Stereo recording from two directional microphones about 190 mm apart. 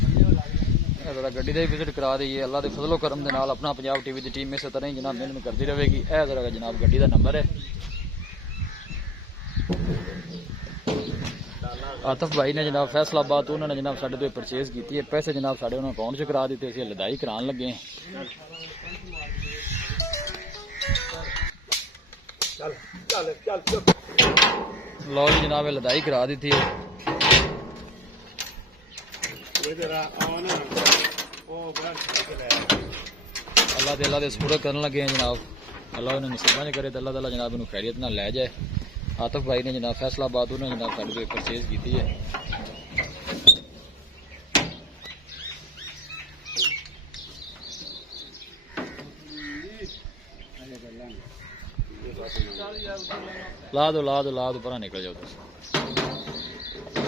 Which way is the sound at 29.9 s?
50° right (ahead or behind).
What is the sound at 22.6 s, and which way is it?
Speech, 15° left (ahead or behind).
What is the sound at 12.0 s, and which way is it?
A man's voice, 5° right (ahead or behind).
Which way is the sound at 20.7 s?
30° left (ahead or behind).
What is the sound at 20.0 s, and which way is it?
Music, 15° left (ahead or behind).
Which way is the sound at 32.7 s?
10° right (ahead or behind).